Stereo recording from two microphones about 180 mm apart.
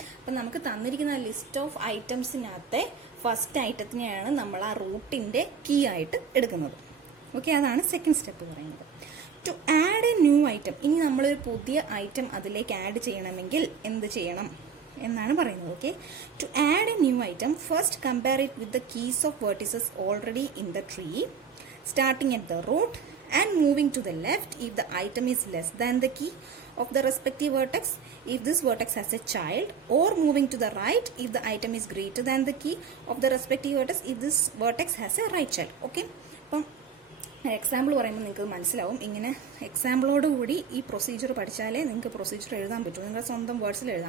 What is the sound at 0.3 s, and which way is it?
A woman's voice, 50° right (ahead or behind).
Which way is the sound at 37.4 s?
50° right (ahead or behind).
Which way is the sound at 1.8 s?
35° right (ahead or behind).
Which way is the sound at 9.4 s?
60° right (ahead or behind).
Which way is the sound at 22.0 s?
60° right (ahead or behind).